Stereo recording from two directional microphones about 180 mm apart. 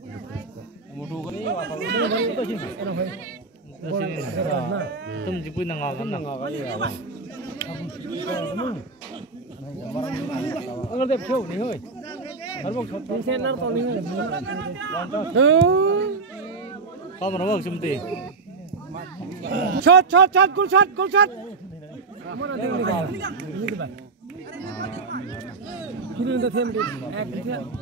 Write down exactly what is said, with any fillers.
Tum jipui nanggal kan nanggal ya. Nggak đẹp show nih hơi. Harus mau di sana atau nih? Tuh. Kau mana mau cemti? Shot shot shot goal shot goal shot. Mana tengok ni kau? Ini tu bang. Kiri untuk tem di.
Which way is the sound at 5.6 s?
50° left (ahead or behind).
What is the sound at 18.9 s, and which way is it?
A man's voice, 60° right (ahead or behind).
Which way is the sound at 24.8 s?
60° right (ahead or behind).